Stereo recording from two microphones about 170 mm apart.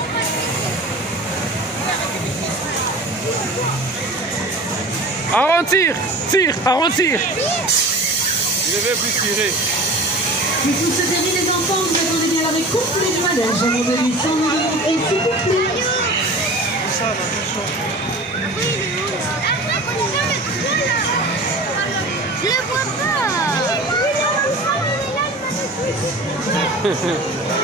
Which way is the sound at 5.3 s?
10° left (ahead or behind).